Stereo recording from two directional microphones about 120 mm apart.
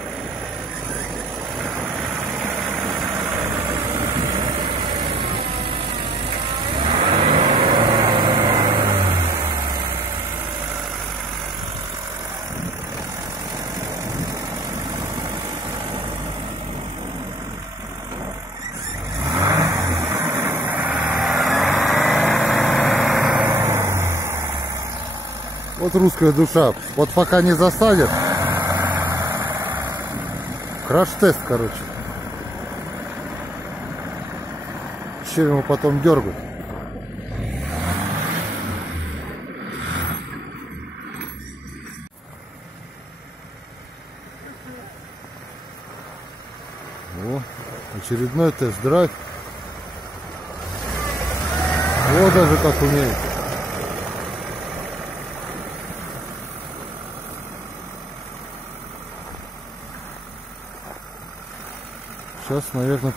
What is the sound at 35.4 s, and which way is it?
Speech, centre (ahead or behind).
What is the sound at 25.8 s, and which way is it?
Speech, 25° right (ahead or behind).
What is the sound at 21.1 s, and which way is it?
Vehicle, centre (ahead or behind).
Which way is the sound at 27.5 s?
30° right (ahead or behind).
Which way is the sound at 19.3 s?
25° right (ahead or behind).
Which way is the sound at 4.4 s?
40° right (ahead or behind).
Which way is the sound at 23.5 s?
20° right (ahead or behind).